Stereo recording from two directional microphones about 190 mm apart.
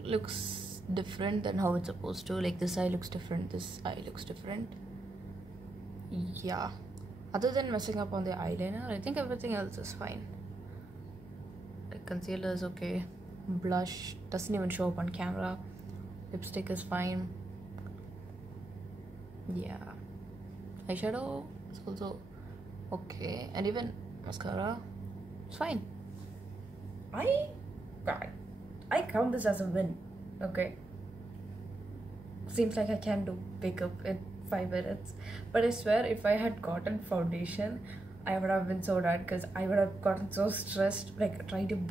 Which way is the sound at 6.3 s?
20° right (ahead or behind).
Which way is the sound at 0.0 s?
30° right (ahead or behind).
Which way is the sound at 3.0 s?
20° right (ahead or behind).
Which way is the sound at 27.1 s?
10° right (ahead or behind).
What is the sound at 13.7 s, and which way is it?
A woman's voice, 20° right (ahead or behind).